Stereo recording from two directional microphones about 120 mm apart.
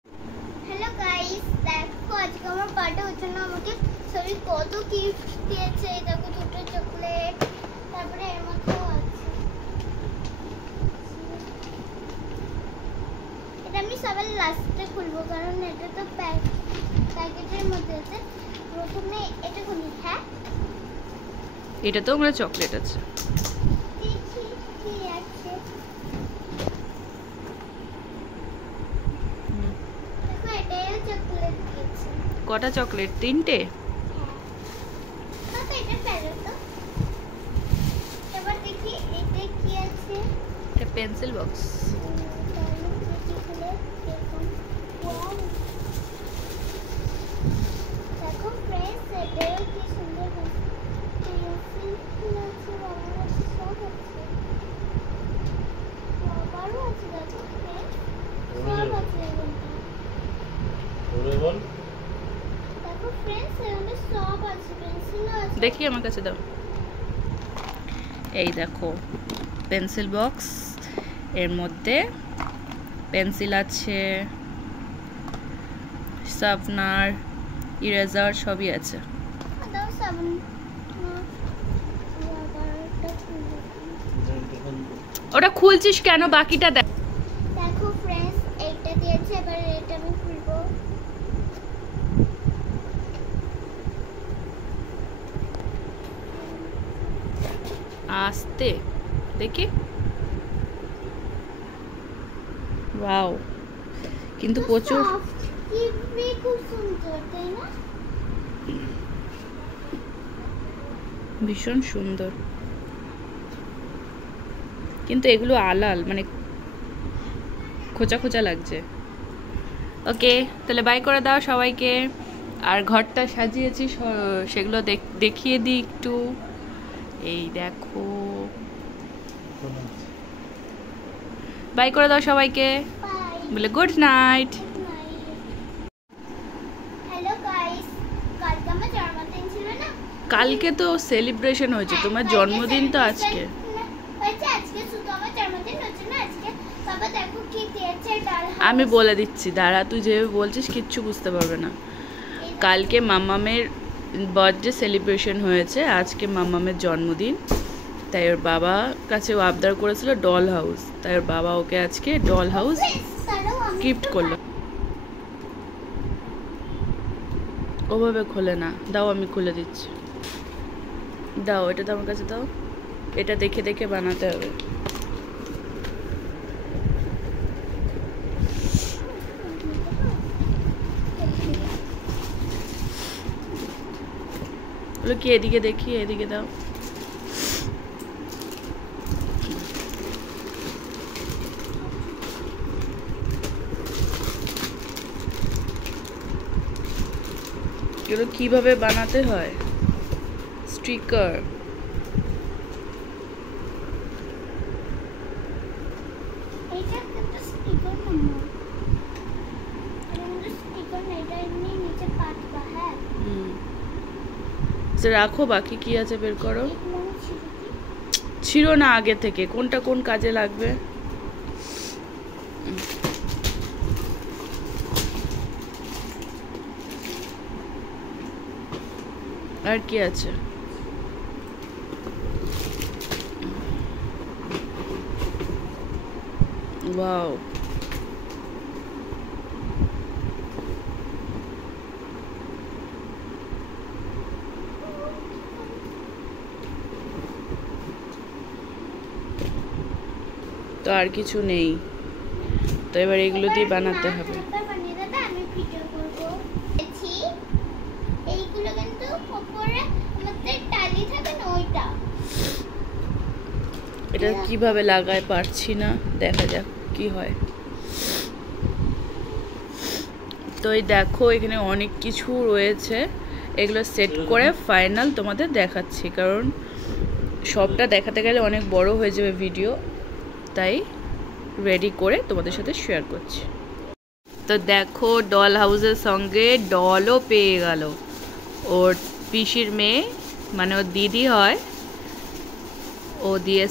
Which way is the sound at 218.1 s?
5° right (ahead or behind).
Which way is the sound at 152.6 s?
5° right (ahead or behind).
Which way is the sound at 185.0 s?
10° right (ahead or behind).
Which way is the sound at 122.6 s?
10° left (ahead or behind).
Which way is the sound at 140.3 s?
Centre (ahead or behind).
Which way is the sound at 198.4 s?
5° right (ahead or behind).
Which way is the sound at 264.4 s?
20° right (ahead or behind).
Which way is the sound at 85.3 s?
Centre (ahead or behind).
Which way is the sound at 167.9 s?
10° right (ahead or behind).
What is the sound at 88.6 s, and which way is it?
Child singing, 25° right (ahead or behind).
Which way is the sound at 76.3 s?
15° right (ahead or behind).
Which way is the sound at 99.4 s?
5° left (ahead or behind).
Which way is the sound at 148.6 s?
5° right (ahead or behind).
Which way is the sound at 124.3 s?
15° left (ahead or behind).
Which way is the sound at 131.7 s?
10° left (ahead or behind).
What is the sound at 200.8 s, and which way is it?
Speech, 5° right (ahead or behind).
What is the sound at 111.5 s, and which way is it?
Speech, 5° right (ahead or behind).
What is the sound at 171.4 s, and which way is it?
Speech, 15° right (ahead or behind).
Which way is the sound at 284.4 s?
Centre (ahead or behind).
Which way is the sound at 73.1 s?
5° right (ahead or behind).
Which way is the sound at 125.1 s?
Centre (ahead or behind).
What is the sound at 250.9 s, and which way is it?
Speech, 5° left (ahead or behind).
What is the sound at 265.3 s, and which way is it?
Speech, centre (ahead or behind).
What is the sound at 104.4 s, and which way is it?
Speech, centre (ahead or behind).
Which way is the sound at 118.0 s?
5° right (ahead or behind).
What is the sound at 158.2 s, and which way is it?
A child's voice, 5° right (ahead or behind).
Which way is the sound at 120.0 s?
Centre (ahead or behind).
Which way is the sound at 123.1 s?
30° left (ahead or behind).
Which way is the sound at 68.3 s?
10° right (ahead or behind).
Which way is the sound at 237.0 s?
5° right (ahead or behind).